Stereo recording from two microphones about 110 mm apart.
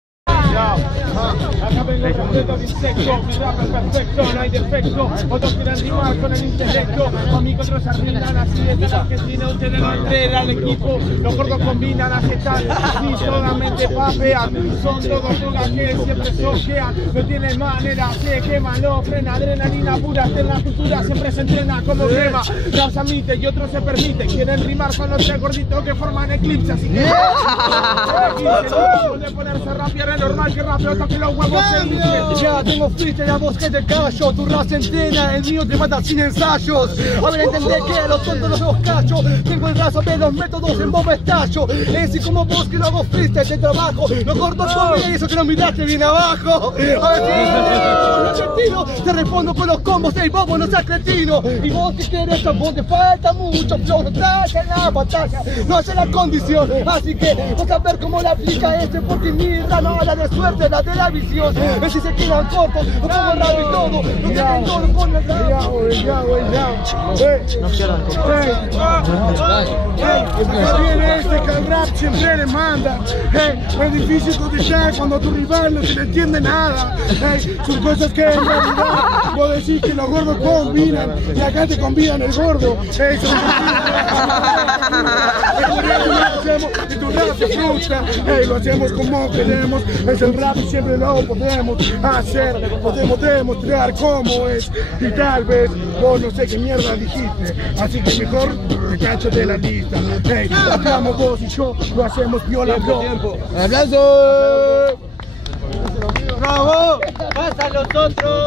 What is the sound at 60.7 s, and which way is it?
A man's voice, 25° right (ahead or behind).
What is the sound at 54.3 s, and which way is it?
Speech, 35° right (ahead or behind).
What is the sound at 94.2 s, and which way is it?
Speech, 50° right (ahead or behind).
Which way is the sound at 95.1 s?
20° right (ahead or behind).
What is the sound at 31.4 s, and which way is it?
Speech, 55° right (ahead or behind).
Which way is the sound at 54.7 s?
45° right (ahead or behind).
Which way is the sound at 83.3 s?
35° left (ahead or behind).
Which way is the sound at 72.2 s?
30° right (ahead or behind).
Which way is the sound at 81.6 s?
50° right (ahead or behind).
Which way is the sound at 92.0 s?
35° right (ahead or behind).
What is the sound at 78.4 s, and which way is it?
Snicker, 30° left (ahead or behind).